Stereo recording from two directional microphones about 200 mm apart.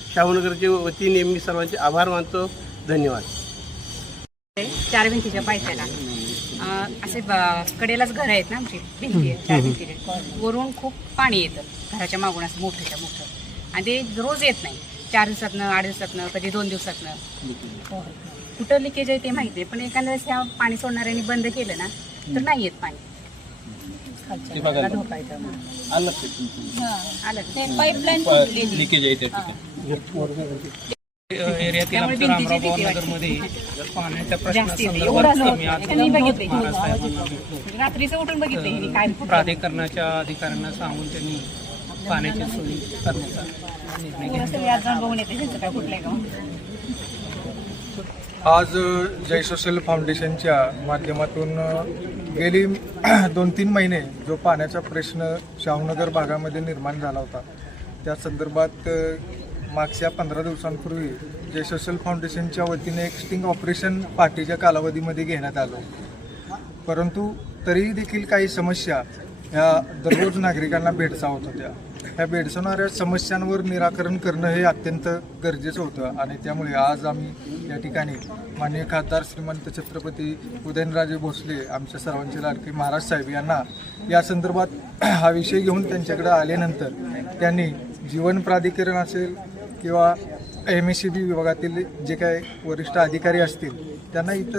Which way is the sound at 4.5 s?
Centre (ahead or behind).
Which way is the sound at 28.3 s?
25° right (ahead or behind).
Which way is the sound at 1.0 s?
20° left (ahead or behind).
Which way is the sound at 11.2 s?
5° left (ahead or behind).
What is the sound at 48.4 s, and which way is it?
A man's voice, 5° left (ahead or behind).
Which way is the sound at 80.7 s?
Centre (ahead or behind).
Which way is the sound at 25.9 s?
25° right (ahead or behind).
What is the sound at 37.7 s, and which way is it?
Speech, 35° left (ahead or behind).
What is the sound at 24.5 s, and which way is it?
Speech, 25° right (ahead or behind).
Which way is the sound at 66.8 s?
Centre (ahead or behind).